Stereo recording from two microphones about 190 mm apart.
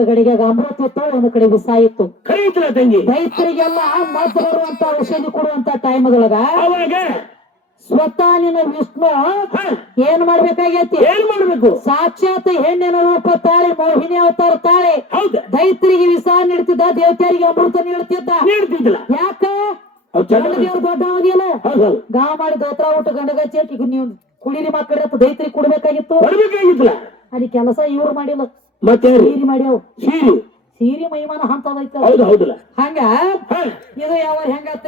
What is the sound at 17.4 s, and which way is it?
Speech, 35° left (ahead or behind).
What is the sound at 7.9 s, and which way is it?
Speech, 30° left (ahead or behind).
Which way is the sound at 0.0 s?
35° left (ahead or behind).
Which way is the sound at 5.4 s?
30° left (ahead or behind).